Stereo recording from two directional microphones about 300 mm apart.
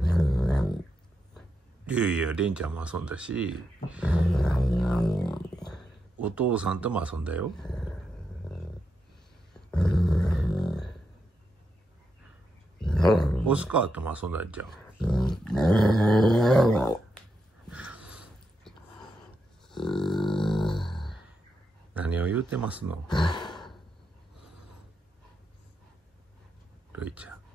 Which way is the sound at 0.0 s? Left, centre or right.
Centre.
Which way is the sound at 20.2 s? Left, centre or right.
Centre.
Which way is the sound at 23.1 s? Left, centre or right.
Centre.